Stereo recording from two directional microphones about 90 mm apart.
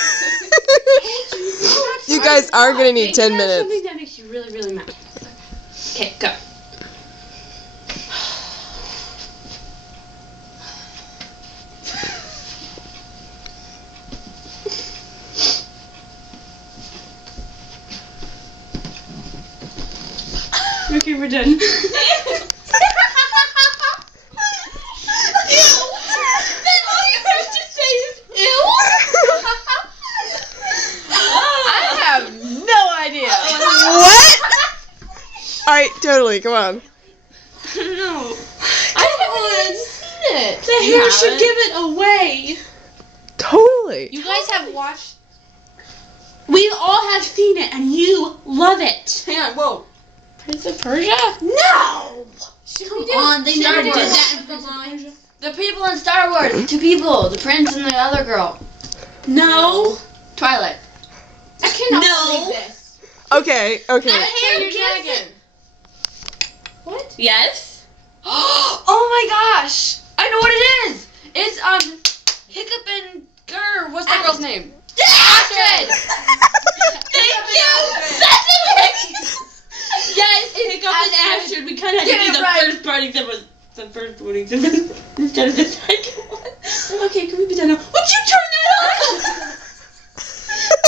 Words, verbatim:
You guys are gonna need ten minutes. Something that makes you really, really mad. Okay, go. Okay, we're done. Alright, totally, come on. I don't know. I haven't even seen it. The you hair should give it away. Totally. You guys have watched... We all have seen it, and you love it. Hang on, whoa. Prince of Persia? No! Come on, they never did that in Prince of Persia. The people in Star Wars. Two people. The prince and the other girl. No. Twilight. I cannot no. believe this. Okay, okay. The hair your dragon. What? Yes. Oh my gosh! I know what it is. It's um, Hiccup and Grr. What's that girl's name? Astrid. Thank you. That's it. Yes, Hiccup Astrid. and Astrid. We kind of had to do the right. first part except was the first one except instead of the second one. Okay, can we be done now? Would you turn that off?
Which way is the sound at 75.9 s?
35° left (ahead or behind).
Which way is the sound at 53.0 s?
35° right (ahead or behind).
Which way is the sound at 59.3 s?
35° right (ahead or behind).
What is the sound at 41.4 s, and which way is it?
A woman's voice, 50° right (ahead or behind).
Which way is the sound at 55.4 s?
5° right (ahead or behind).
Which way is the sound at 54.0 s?
50° right (ahead or behind).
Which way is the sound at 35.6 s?
15° left (ahead or behind).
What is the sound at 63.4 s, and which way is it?
A woman's voice, 10° left (ahead or behind).